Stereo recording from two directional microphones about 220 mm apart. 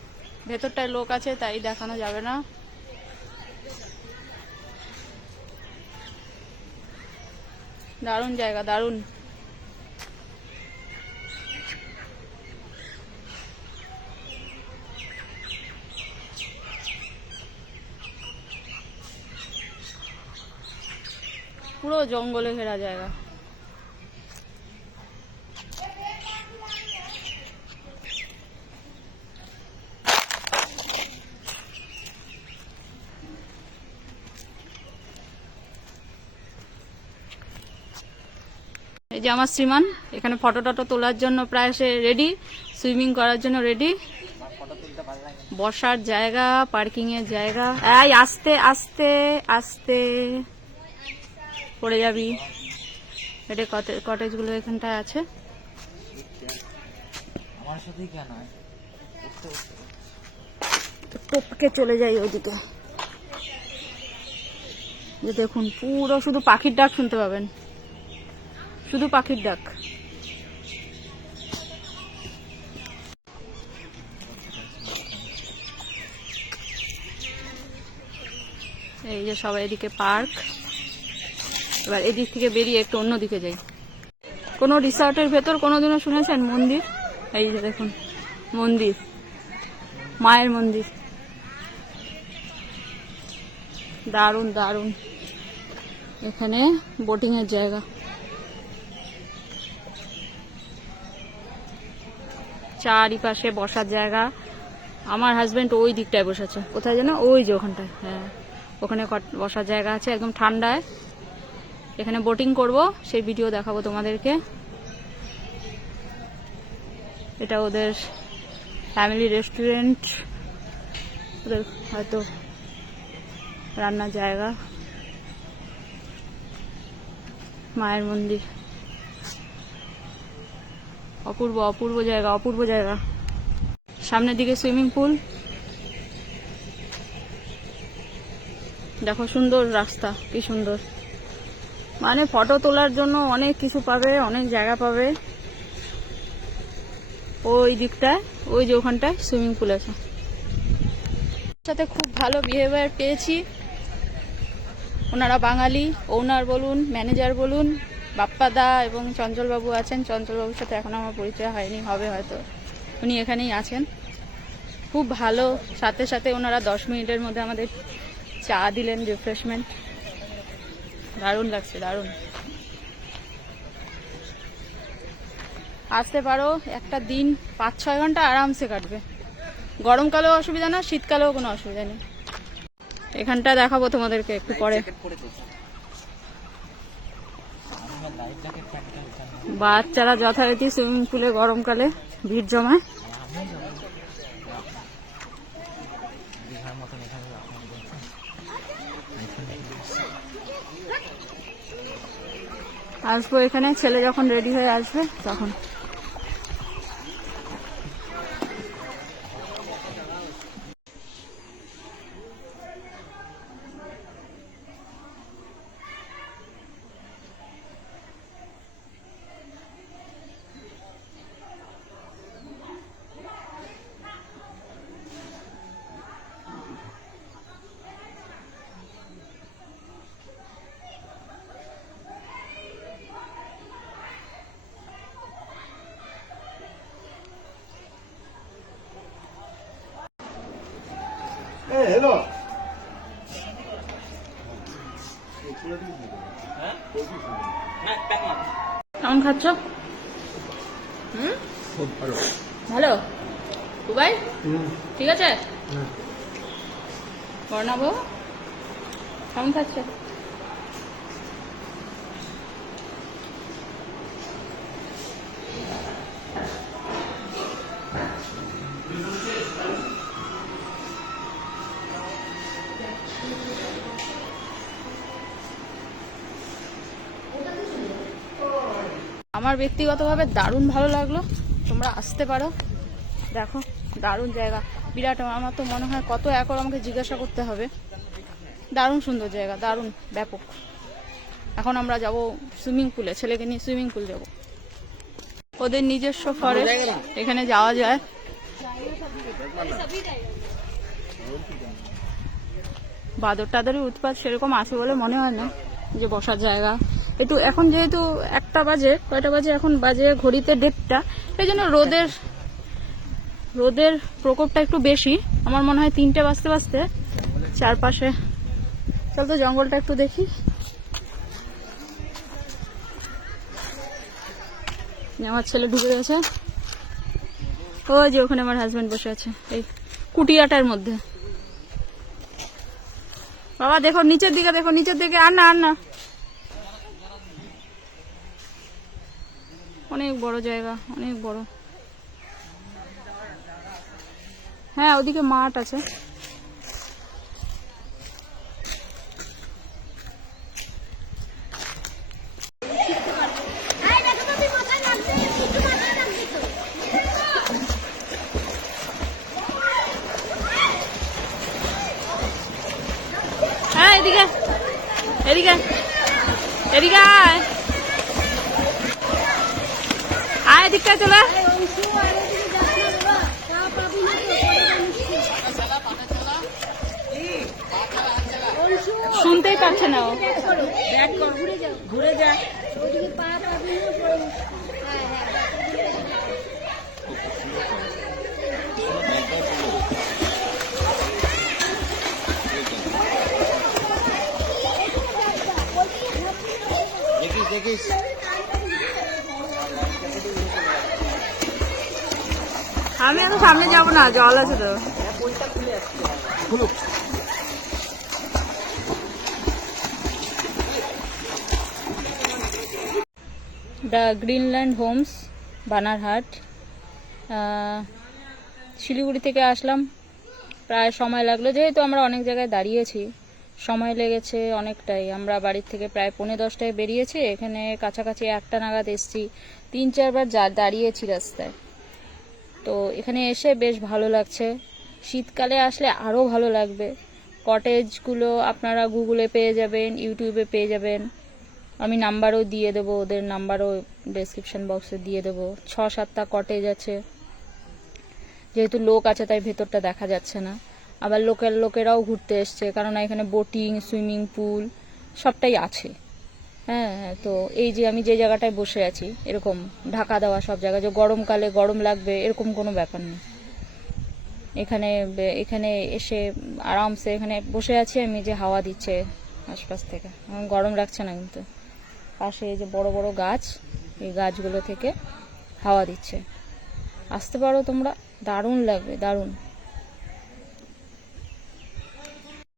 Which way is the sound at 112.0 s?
5° right (ahead or behind).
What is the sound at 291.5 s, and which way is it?
Speech, centre (ahead or behind).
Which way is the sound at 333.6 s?
10° right (ahead or behind).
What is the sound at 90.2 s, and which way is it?
Speech, 10° right (ahead or behind).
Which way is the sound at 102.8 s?
5° right (ahead or behind).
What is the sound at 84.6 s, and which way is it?
Speech, 10° right (ahead or behind).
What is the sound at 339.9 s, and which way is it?
Speech, centre (ahead or behind).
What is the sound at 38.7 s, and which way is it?
A woman's voice, centre (ahead or behind).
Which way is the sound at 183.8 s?
Centre (ahead or behind).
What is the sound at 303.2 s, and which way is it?
Speech, 5° right (ahead or behind).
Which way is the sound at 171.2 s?
Centre (ahead or behind).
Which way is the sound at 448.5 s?
Centre (ahead or behind).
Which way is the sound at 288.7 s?
Centre (ahead or behind).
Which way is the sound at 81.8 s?
10° right (ahead or behind).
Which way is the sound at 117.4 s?
10° right (ahead or behind).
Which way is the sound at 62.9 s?
5° left (ahead or behind).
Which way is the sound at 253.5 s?
5° right (ahead or behind).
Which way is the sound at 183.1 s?
Centre (ahead or behind).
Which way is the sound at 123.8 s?
10° right (ahead or behind).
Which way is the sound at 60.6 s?
Centre (ahead or behind).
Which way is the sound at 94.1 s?
10° right (ahead or behind).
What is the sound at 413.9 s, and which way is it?
Speech, centre (ahead or behind).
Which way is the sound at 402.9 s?
10° right (ahead or behind).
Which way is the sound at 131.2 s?
Centre (ahead or behind).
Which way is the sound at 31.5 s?
10° left (ahead or behind).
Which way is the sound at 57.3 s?
35° left (ahead or behind).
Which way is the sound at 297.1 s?
Centre (ahead or behind).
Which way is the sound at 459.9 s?
Centre (ahead or behind).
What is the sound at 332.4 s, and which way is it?
Boat, 30° left (ahead or behind).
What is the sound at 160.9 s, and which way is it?
A woman's voice, 5° right (ahead or behind).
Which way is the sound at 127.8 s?
10° right (ahead or behind).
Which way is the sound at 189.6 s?
5° right (ahead or behind).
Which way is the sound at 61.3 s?
10° right (ahead or behind).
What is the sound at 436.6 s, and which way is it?
Speech, centre (ahead or behind).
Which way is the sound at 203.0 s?
10° right (ahead or behind).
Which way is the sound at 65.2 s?
15° right (ahead or behind).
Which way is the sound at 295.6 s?
Centre (ahead or behind).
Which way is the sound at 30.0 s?
Centre (ahead or behind).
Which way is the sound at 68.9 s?
10° right (ahead or behind).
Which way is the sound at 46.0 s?
Centre (ahead or behind).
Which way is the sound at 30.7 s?
30° left (ahead or behind).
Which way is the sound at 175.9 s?
5° left (ahead or behind).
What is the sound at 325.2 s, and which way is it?
Speech, 15° right (ahead or behind).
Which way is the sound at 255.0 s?
5° right (ahead or behind).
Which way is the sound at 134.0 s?
Centre (ahead or behind).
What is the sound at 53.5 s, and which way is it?
Speech, 5° right (ahead or behind).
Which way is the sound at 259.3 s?
5° right (ahead or behind).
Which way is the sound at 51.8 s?
5° right (ahead or behind).